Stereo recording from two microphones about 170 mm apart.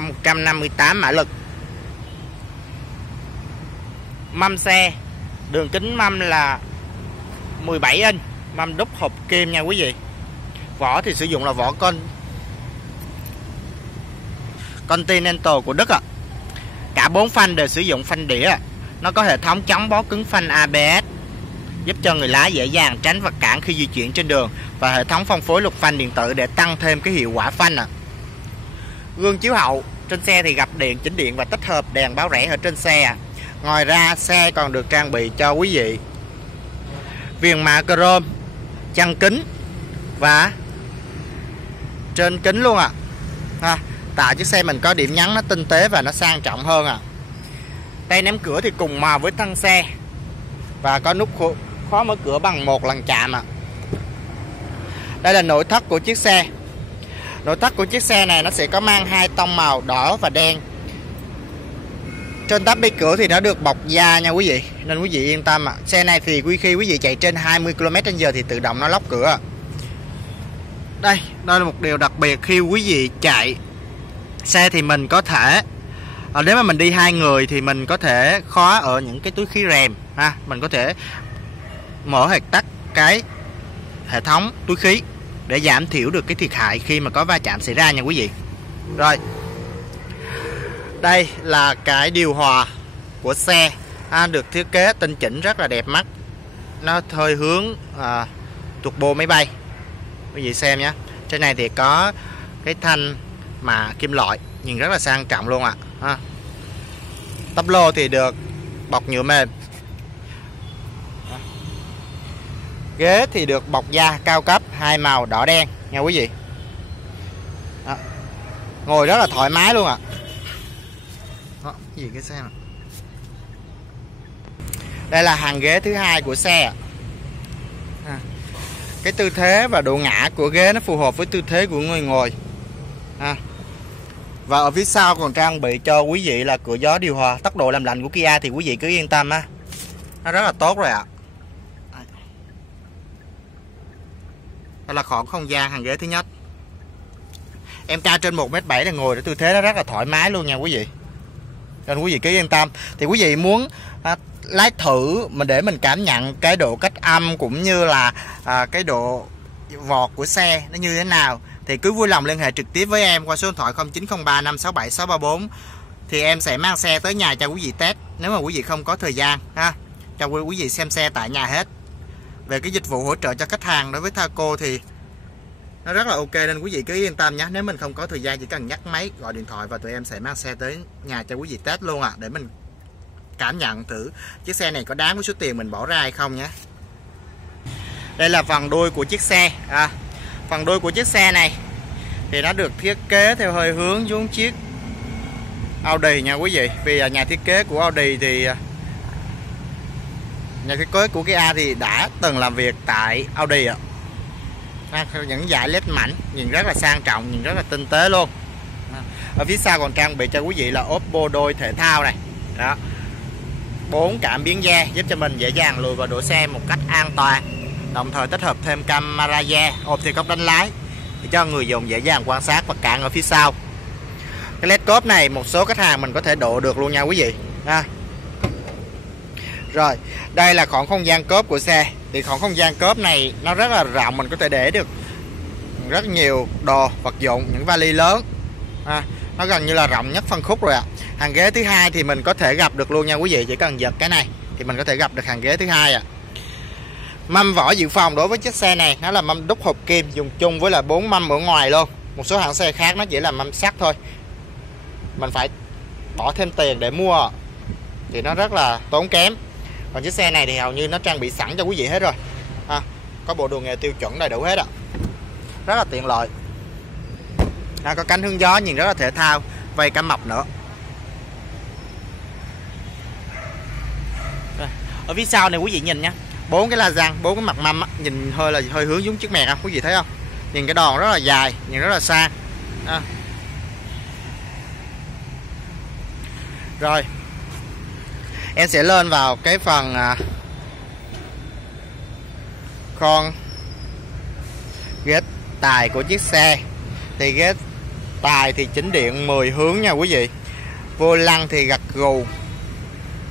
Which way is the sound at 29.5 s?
10° right (ahead or behind).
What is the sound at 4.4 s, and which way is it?
Speech, 10° right (ahead or behind).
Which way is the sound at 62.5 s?
20° right (ahead or behind).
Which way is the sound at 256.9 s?
5° right (ahead or behind).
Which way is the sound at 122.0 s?
5° right (ahead or behind).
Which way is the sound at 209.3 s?
10° right (ahead or behind).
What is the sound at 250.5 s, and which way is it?
Speech, centre (ahead or behind).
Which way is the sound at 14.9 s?
5° right (ahead or behind).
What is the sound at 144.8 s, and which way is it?
Speech, 10° left (ahead or behind).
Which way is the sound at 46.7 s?
30° right (ahead or behind).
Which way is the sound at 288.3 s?
20° right (ahead or behind).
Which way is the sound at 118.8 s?
15° right (ahead or behind).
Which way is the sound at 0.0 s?
15° right (ahead or behind).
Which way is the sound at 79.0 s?
35° right (ahead or behind).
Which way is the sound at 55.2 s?
5° right (ahead or behind).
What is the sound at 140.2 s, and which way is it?
Speech, 5° left (ahead or behind).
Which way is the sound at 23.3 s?
5° right (ahead or behind).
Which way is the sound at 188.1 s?
Centre (ahead or behind).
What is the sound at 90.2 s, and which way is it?
Gasp, 10° right (ahead or behind).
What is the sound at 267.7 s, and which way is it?
Speech, 20° right (ahead or behind).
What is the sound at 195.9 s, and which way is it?
Speech, 10° right (ahead or behind).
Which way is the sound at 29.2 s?
25° right (ahead or behind).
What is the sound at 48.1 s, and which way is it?
Speech, 10° right (ahead or behind).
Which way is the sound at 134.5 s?
Centre (ahead or behind).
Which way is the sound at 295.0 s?
20° right (ahead or behind).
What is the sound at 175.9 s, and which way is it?
Speech, 10° left (ahead or behind).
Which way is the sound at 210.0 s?
10° right (ahead or behind).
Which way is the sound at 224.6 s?
15° right (ahead or behind).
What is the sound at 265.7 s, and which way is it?
Speech, 15° right (ahead or behind).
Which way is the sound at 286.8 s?
10° right (ahead or behind).